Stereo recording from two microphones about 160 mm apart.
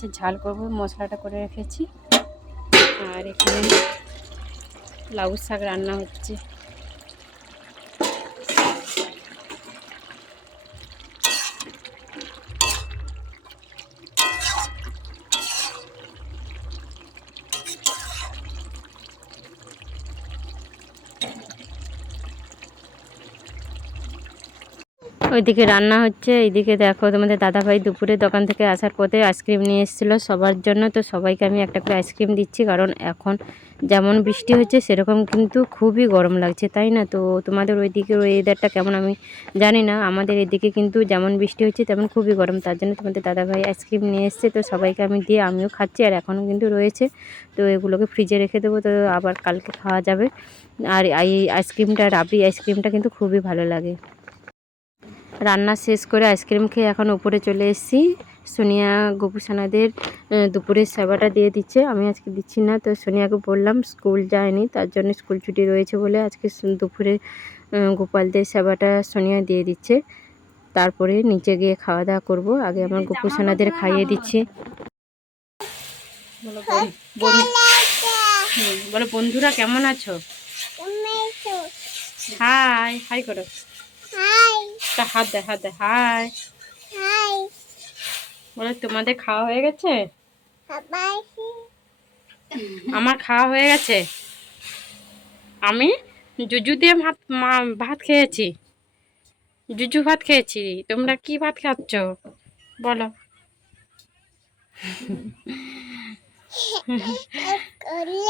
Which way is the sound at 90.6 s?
25° right (ahead or behind).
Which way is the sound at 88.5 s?
Centre (ahead or behind).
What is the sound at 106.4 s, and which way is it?
A child's voice, 20° right (ahead or behind).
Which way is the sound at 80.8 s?
25° right (ahead or behind).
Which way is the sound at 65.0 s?
15° left (ahead or behind).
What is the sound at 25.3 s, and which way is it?
Speech, 10° left (ahead or behind).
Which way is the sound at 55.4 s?
15° left (ahead or behind).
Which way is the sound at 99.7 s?
5° right (ahead or behind).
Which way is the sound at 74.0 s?
5° left (ahead or behind).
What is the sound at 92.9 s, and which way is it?
A woman's voice, centre (ahead or behind).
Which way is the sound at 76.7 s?
20° right (ahead or behind).